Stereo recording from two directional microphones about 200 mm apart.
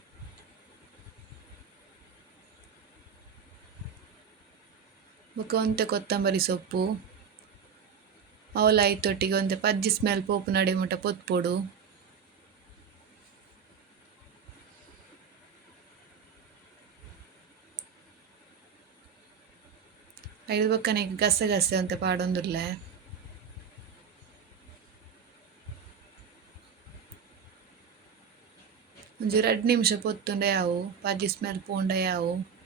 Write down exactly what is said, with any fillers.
ಬೊಕ ಒಂತೆ ಕೊತ್ತಂಬರಿ ಸೊಪ್ಪು ಅವಲ ಐತೊಟ್ಟಿಗೆ ಒಂತೆ ಪಜ್ಜಿ ಸ್ಮೆಲ್ ಪೋಪು ನಡೆ ಮುಟ ಪೊತ್ಪೊಡು. ಐದು ಬೊಕ್ಕನೆ ಗಸಗಸೆ ಒಂತೆ ಪಾಡೊಂದುಲ್ಲೆ. ಒಂಜಿ ರಡ್ಡ್ ನಿಮಿಷ ಪೊತ್ತುಂಡೆ ಯಾವು ಪಜ್ಜಿ ಸ್ಮೆಲ್ ಪೋಂಡ ಯಾವು.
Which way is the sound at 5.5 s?
50° right (ahead or behind).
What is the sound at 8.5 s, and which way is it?
Speech, 50° right (ahead or behind).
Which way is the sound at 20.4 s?
55° right (ahead or behind).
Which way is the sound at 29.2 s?
50° right (ahead or behind).